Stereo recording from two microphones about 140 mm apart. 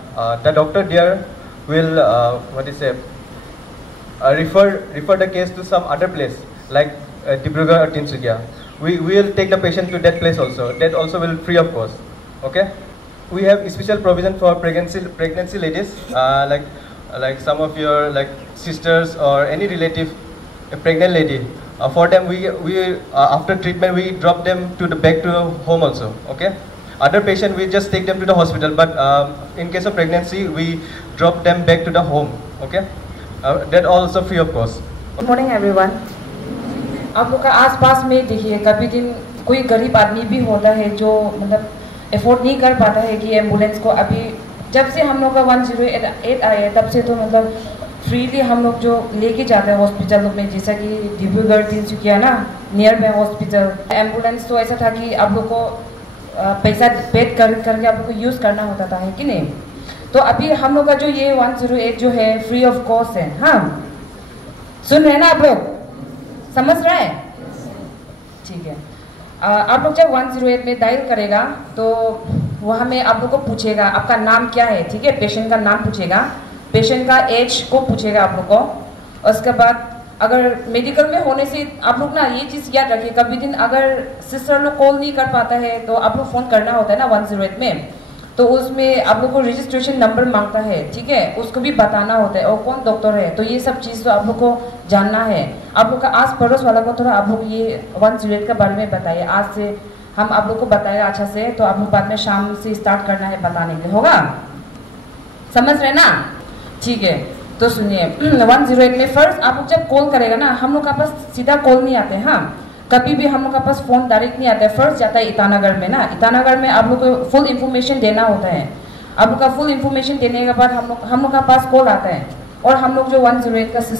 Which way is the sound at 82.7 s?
40° left (ahead or behind).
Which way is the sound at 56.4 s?
40° left (ahead or behind).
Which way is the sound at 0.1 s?
10° left (ahead or behind).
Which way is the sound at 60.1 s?
35° left (ahead or behind).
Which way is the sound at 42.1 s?
45° left (ahead or behind).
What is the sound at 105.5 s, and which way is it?
A woman's voice, 40° left (ahead or behind).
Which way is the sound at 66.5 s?
35° left (ahead or behind).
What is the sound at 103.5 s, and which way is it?
A woman's voice, 35° left (ahead or behind).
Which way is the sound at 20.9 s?
5° left (ahead or behind).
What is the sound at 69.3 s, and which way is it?
A woman's voice, 40° left (ahead or behind).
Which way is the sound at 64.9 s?
35° left (ahead or behind).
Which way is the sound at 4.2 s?
10° left (ahead or behind).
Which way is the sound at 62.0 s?
35° left (ahead or behind).